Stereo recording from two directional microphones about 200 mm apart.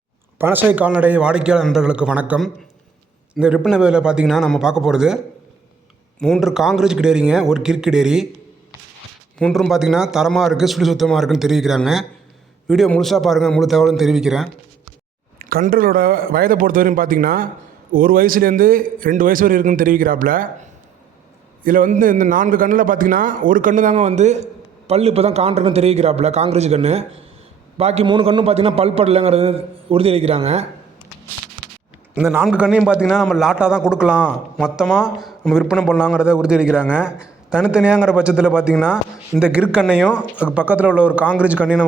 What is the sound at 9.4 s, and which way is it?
A man's voice, centre (ahead or behind).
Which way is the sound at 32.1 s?
5° right (ahead or behind).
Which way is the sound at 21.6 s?
45° right (ahead or behind).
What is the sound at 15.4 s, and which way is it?
A man's voice, 45° right (ahead or behind).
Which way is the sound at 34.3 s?
10° left (ahead or behind).